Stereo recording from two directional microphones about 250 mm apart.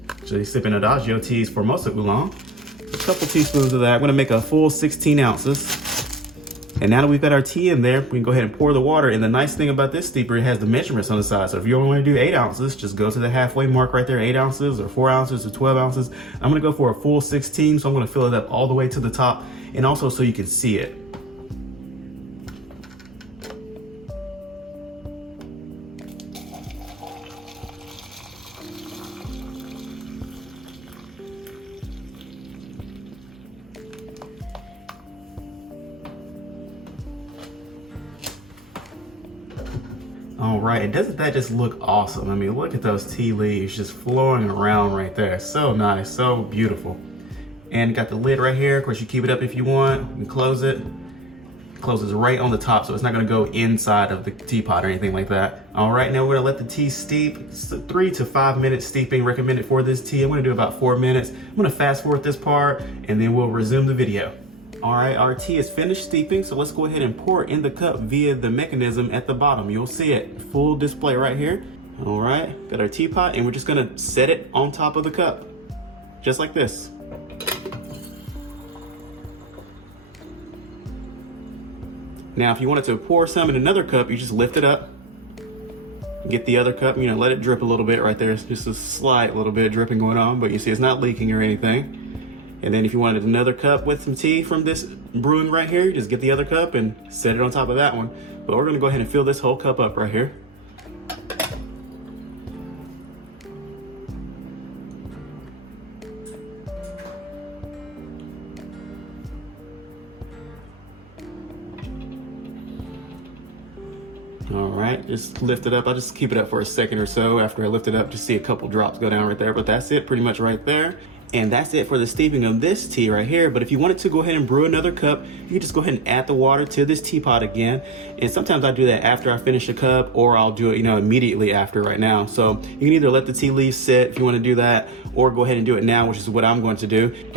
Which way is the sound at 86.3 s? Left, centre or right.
Right.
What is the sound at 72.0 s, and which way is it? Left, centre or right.
Speech, right.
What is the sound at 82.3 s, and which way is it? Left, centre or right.
Speech, right.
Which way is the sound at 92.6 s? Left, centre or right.
Right.